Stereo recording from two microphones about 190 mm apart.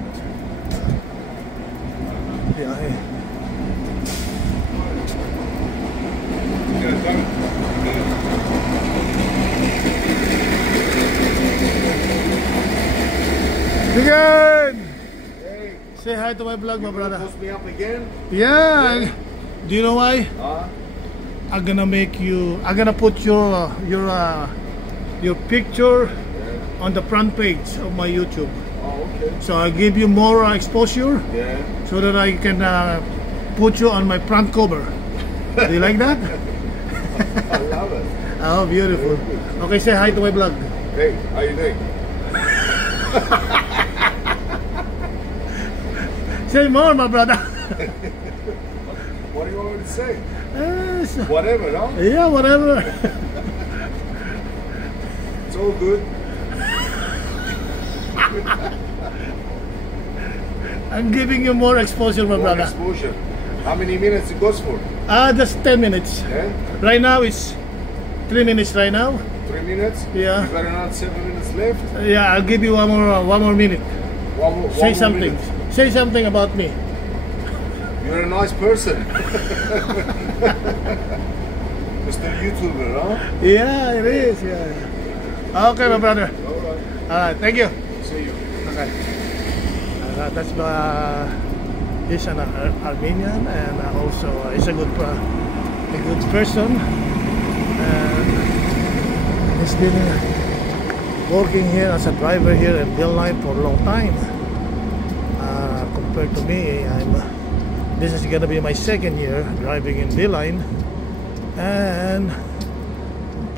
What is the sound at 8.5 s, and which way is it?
Vehicle, 35° left (ahead or behind).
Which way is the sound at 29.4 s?
15° left (ahead or behind).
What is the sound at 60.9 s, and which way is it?
A man's voice, 10° left (ahead or behind).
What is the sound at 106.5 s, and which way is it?
Speech, 15° left (ahead or behind).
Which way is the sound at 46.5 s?
10° left (ahead or behind).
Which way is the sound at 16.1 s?
25° left (ahead or behind).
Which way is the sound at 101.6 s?
15° left (ahead or behind).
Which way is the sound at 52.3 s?
15° left (ahead or behind).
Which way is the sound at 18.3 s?
20° left (ahead or behind).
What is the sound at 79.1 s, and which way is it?
Speech, 5° left (ahead or behind).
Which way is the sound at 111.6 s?
10° left (ahead or behind).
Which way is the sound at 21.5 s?
35° left (ahead or behind).